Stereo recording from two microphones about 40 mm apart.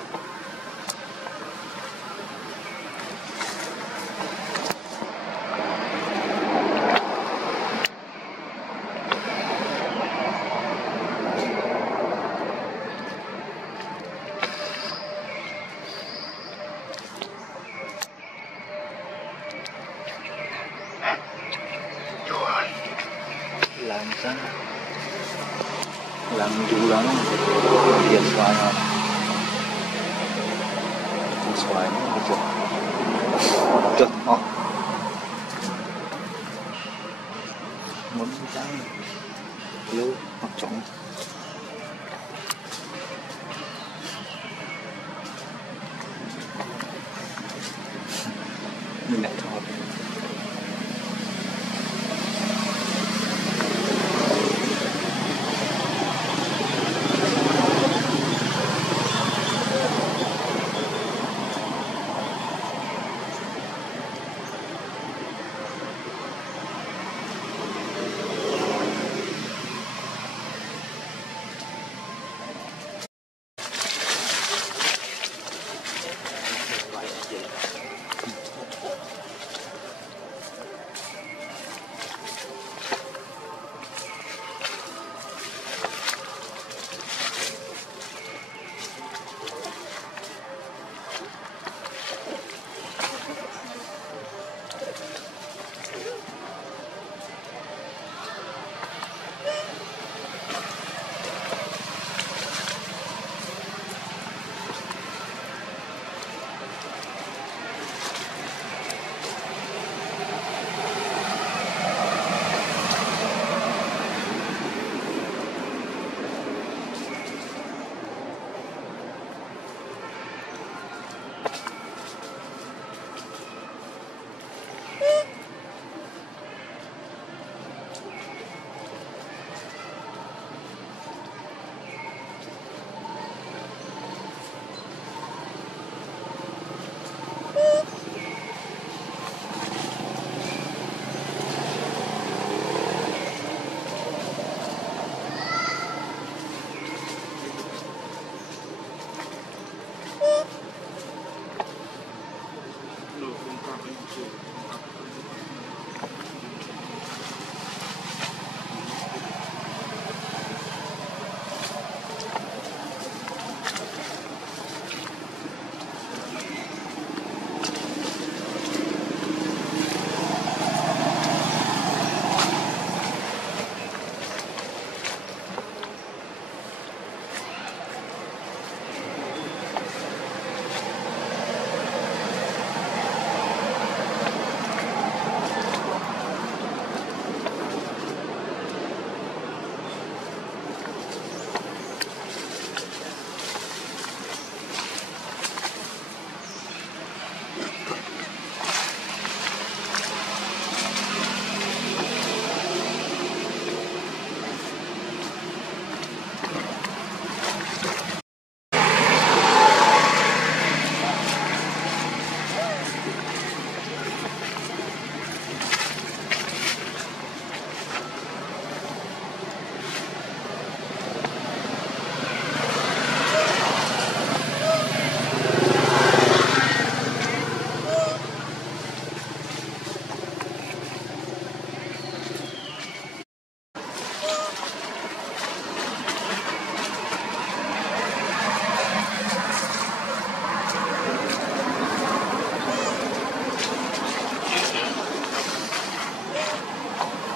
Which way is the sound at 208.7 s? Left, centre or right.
Right.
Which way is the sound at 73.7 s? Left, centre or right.
Centre.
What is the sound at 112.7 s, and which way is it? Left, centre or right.
Train, right.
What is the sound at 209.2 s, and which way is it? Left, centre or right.
Vehicle, right.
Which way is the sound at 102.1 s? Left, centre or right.
Centre.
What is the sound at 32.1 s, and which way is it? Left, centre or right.
Vehicle, centre.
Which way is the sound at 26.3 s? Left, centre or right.
Centre.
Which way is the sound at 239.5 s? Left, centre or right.
Right.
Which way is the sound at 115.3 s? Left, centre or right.
Centre.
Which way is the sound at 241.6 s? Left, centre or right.
Centre.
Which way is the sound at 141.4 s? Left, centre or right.
Right.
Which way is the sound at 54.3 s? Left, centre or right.
Centre.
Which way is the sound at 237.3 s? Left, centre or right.
Centre.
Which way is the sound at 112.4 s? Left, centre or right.
Right.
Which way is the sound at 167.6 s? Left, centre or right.
Centre.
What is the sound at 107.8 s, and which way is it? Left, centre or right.
Boat, centre.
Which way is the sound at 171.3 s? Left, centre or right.
Right.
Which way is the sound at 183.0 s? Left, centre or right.
Right.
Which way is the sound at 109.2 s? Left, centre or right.
Centre.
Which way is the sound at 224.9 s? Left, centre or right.
Right.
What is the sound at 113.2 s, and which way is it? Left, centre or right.
Vehicle, right.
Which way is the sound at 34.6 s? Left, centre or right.
Right.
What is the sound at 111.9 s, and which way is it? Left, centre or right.
Vehicle, right.